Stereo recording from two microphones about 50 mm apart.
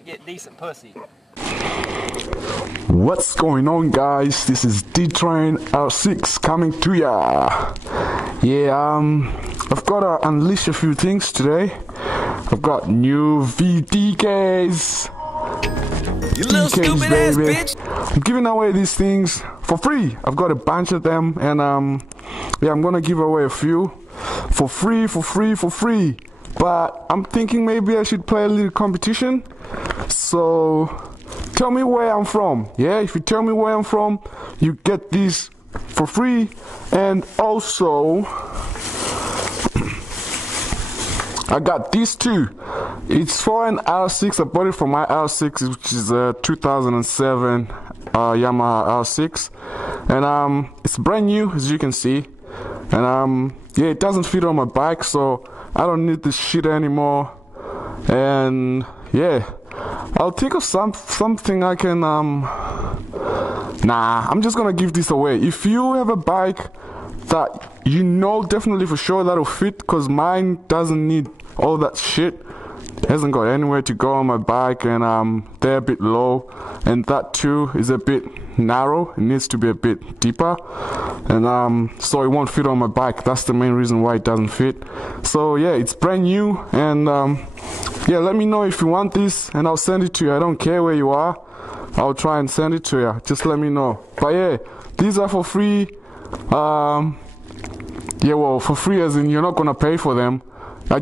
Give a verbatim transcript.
Get decent pussy. What's going on, guys? This is D-Train R six coming to ya. Yeah, um, I've got to unleash a few things today. I've got new V D Ks. You little stupid ass bitch. I'm giving away these things for free. I've got a bunch of them, and um, yeah, I'm gonna give away a few for free, for free, for free. But I'm thinking maybe I should play a little competition. So tell me where I'm from. Yeah, if you tell me where I'm from, you get these for free. And also I got these two. It's for an R six. I bought it for my R six, which is a two thousand seven uh, Yamaha R six, and um, it's brand new, as you can see. And um, yeah, it doesn't fit on my bike, so I don't need this shit anymore. And yeah, I'll think of some something I can um. Nah, I'm just gonna give this away. If you have a bike that you know definitely for sure that'll fit, cause mine doesn't need all that shit, hasn't got anywhere to go on my bike, and um they're a bit low, and that too is a bit narrow. It needs to be a bit deeper, and um so it won't fit on my bike. That's the main reason why it doesn't fit. So yeah, it's brand new, and um yeah, let me know if you want this and I'll send it to you. I don't care where you are, I'll try and send it to you. Just let me know. But yeah, these are for free. Um yeah, well, for free as in you're not gonna pay for them.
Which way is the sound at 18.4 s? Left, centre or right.
Centre.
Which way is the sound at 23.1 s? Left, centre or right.
Centre.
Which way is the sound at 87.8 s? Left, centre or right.
Left.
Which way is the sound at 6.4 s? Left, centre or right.
Left.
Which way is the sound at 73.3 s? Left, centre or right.
Centre.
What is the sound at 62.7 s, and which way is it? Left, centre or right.
Speech, left.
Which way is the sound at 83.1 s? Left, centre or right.
Centre.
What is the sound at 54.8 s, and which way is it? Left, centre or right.
Speech, left.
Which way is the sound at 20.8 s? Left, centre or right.
Left.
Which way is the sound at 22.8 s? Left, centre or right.
Left.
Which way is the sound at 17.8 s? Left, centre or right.
Centre.